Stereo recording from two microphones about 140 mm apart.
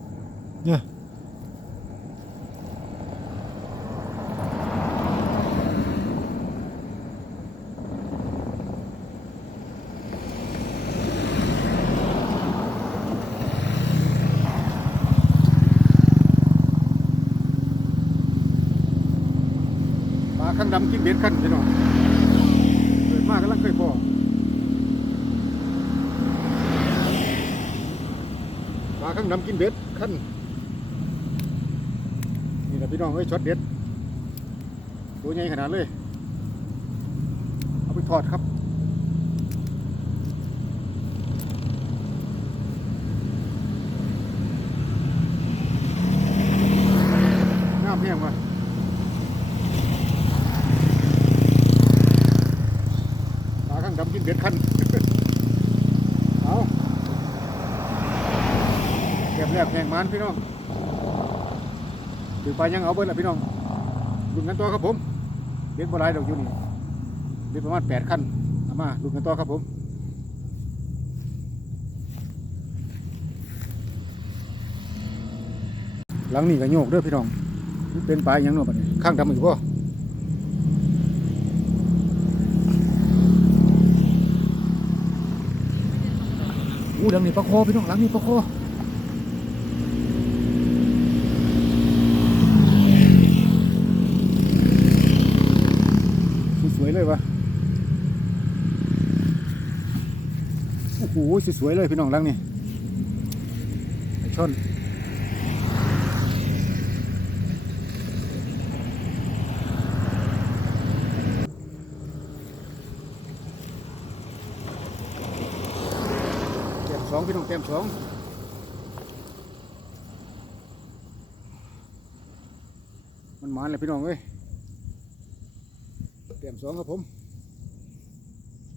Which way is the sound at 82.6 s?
20° left (ahead or behind).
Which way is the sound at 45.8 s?
55° left (ahead or behind).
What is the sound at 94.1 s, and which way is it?
Vehicle, 75° left (ahead or behind).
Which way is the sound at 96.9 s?
15° right (ahead or behind).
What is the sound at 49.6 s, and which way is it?
Boat, 50° left (ahead or behind).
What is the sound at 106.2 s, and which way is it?
Vehicle, 45° right (ahead or behind).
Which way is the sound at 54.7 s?
30° right (ahead or behind).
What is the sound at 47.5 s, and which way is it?
Vehicle, 20° right (ahead or behind).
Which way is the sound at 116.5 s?
15° right (ahead or behind).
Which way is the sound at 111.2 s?
90° right.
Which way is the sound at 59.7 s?
15° right (ahead or behind).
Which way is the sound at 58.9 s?
65° left (ahead or behind).